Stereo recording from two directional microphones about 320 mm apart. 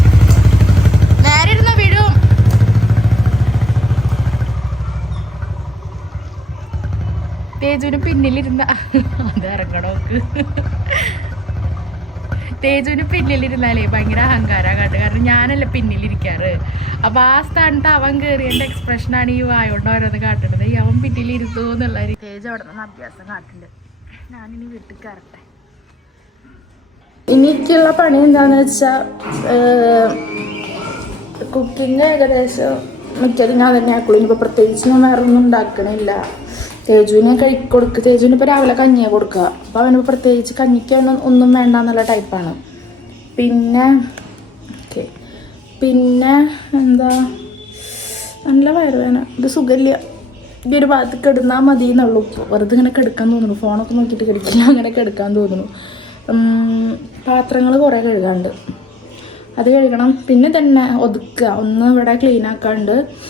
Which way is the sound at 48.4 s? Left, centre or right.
Centre.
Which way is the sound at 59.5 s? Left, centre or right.
Centre.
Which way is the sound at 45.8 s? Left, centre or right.
Centre.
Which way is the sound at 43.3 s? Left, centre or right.
Centre.